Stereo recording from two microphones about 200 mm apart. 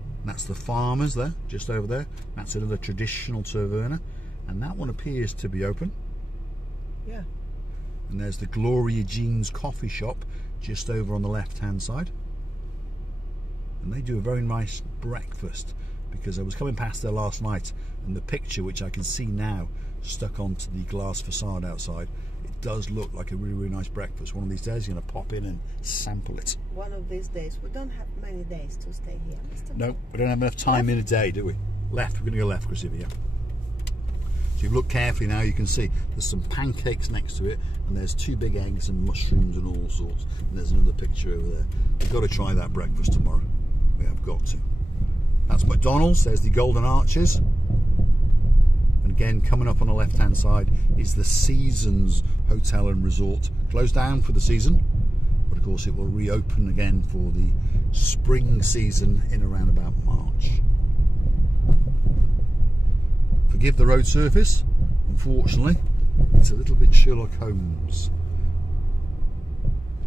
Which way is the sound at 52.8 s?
10° right (ahead or behind).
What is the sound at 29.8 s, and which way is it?
Speech, 45° left (ahead or behind).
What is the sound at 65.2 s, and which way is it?
Speech, 10° right (ahead or behind).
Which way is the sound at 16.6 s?
10° right (ahead or behind).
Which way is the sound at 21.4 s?
10° right (ahead or behind).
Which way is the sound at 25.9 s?
45° left (ahead or behind).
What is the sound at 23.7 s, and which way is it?
Speech, 5° right (ahead or behind).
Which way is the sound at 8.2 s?
Centre (ahead or behind).